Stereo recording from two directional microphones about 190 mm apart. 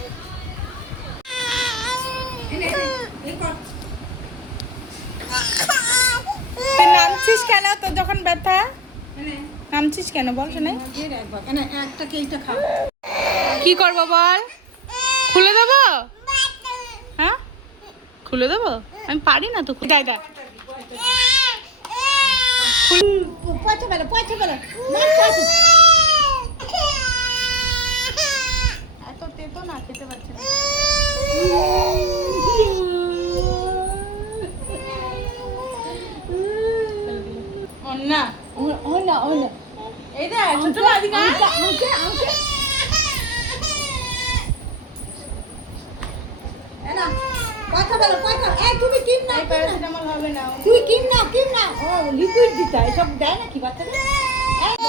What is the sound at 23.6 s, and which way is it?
Speech, 45° right (ahead or behind).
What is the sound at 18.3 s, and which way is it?
A woman's voice, 30° right (ahead or behind).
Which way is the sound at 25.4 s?
30° right (ahead or behind).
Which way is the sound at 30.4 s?
5° left (ahead or behind).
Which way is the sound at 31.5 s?
40° right (ahead or behind).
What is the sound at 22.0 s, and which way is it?
Baby cry, 5° right (ahead or behind).